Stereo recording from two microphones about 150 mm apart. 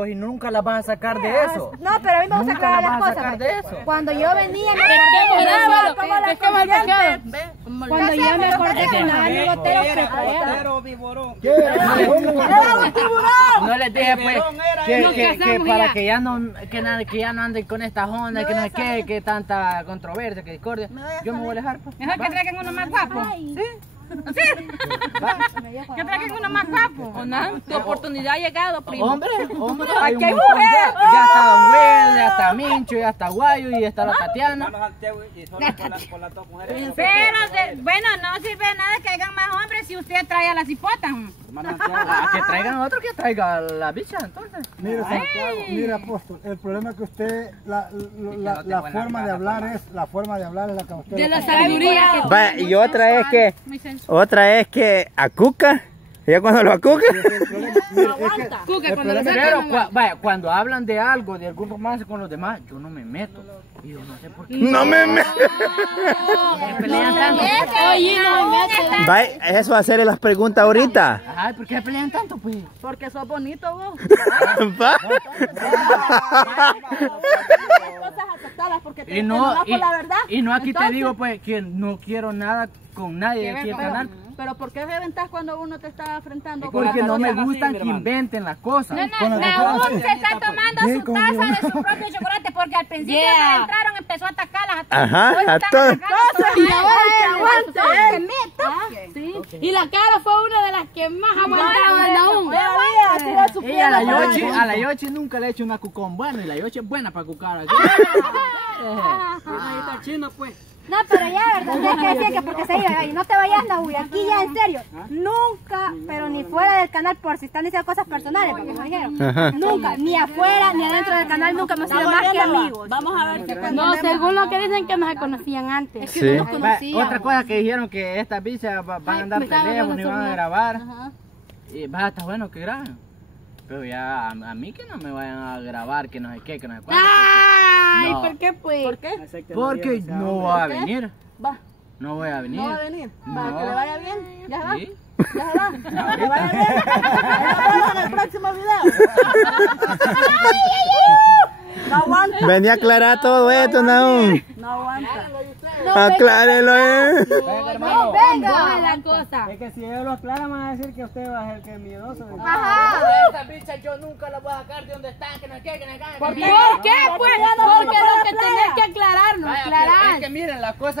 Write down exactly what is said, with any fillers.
Y nunca la vas a sacar de eso. No, pero a mí me gusta aclarar las cosas. Sacar de eso. Cuando yo venía, me acordaba como la consciente. Cuando yo me acordé que nada de gotero se traía. No les dije pues que para que ya no que ya no anden con esta onda, que no sé qué, que tanta controversia, que discordia. Yo me voy a dejar. Mejor que traigan uno más guapo. Sí. ¿Sí? ¿Que traigan uno más guapo? ¿O no? Tu oportunidad ha llegado, primo. Hombre, hombre. Aquí hay mujer. Ya está Don Will, ya está Mincho, ya está Guayo y está la Tatiana. Pero, bueno, no sirve de nada que hayan más hombres si usted trae a las hipotas. Que traigan otro, que traiga la bicha, entonces. Mira, Santiago, mira, apóstol, el problema es que usted, la, la, la forma de hablar es, la forma de hablar es la que usted... De la sabiduría. Va, y otra es que, otra es que a Cuca, ya cuando lo acuca. Pero vaya, cuando hablan de algo, de algún romance con los demás, yo no me meto. Y yo no sé por qué. No me meto. Pelean tanto. Oye, no me meto. Vaya, eso va a hacer las preguntas ahorita. Ay, ¿por qué se pelean tanto, pues? Porque sos bonito vos. ¿Va? Y no, y, y no aquí entonces, te digo pues que no quiero nada con nadie de aquí el canal. Pero ¿por qué reventas cuando uno te está enfrentando? Porque no me gustan que inventen las cosas. No, no, Nahum se está tomando sí, su taza de su propio chocolate porque al principio yeah. cuando entraron empezó a atacarlas a todas. Ajá, a todas. Y ahora se mete. Sí. Y la cara fue una de las que más aguantaba de Nahum. A la Yoshi, a la Yoshi nunca le he hecho una cucón buena y la Yoshi es buena para cucar aquí. Ahí está chino pues. No, pero ya, ¿verdad? Tienes que decir que porque se iba y no te vayas, Nahum. Aquí ya, en serio, nunca, pero ni fuera del canal, por si están diciendo cosas personales, porque me dijeron, ajá. Nunca, ni afuera, ni adentro del canal, nunca hemos sido más que amigos. Vamos a ver qué no, según lo que dicen que no se conocían antes. Es que sí. No nos conocían. Otra cosa que dijeron que estas bichas van a andar teléfono y van a grabar. Ajá. Y va, está bueno que graben. Pero ya, a, a mí que no me vayan a grabar, que no sé qué, que no sé cuánto. Ay, no. ¿Por qué pues? ¿Por qué? Porque no voy a venir. Va. No voy a venir. No va a venir. Para no. Que le vaya bien. ¿Ya va? ¿Sí? ¿Ya se va? ¿Ya le vaya bien? Nos vemos en el próximo video. No aguanta. Venía a aclarar todo esto, Nahum. No aguanta. Aclárelo, eh. No, venga. La cosa. Es que si ellos lo aclaran van a decir que usted va a ser que es miedoso. Ajá. Estas bichas yo nunca las voy a sacar de donde están, que no quieren, que no quieren. ¿Por qué? Pues porque lo que tenés que aclarar, no aclarar. Es que miren, la cosa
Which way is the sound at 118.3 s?
55° right (ahead or behind).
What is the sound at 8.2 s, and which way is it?
Speech, 20° right (ahead or behind).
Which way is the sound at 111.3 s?
20° right (ahead or behind).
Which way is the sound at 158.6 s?
90° left.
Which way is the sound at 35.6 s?
75° left (ahead or behind).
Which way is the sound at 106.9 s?
40° right (ahead or behind).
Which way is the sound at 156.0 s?
20° left (ahead or behind).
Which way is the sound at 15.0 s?
85° left.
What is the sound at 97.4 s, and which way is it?
Speech, 10° right (ahead or behind).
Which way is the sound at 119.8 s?
40° right (ahead or behind).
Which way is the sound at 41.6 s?
5° left (ahead or behind).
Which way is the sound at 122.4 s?
40° left (ahead or behind).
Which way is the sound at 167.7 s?
80° left.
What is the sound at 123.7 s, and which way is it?
Speech, 30° left (ahead or behind).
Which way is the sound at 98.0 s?
15° right (ahead or behind).